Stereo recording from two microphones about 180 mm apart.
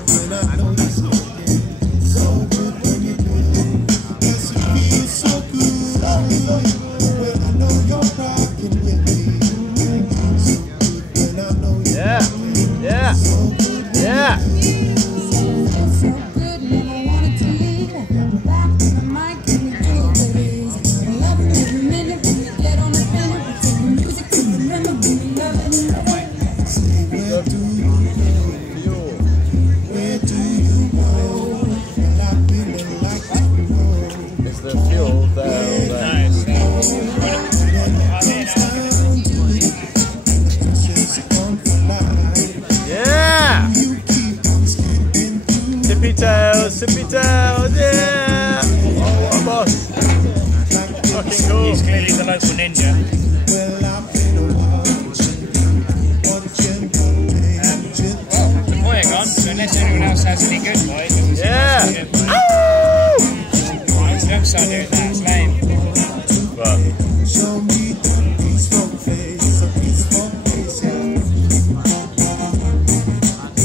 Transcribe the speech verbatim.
Tippy tails, tippy tails, yeah! Oh, what a boss! Fucking cool. He's clearly the local ninja. Um, the boy are gone, so unless anyone else has any good boys, yeah! Oh! Don't start doing that, it's lame. Well.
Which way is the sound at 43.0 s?
10° left (ahead or behind).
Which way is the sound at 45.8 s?
10° left (ahead or behind).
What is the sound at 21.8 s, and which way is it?
Music, 35° right (ahead or behind).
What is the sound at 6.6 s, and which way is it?
Music, 60° right (ahead or behind).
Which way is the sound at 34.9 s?
30° right (ahead or behind).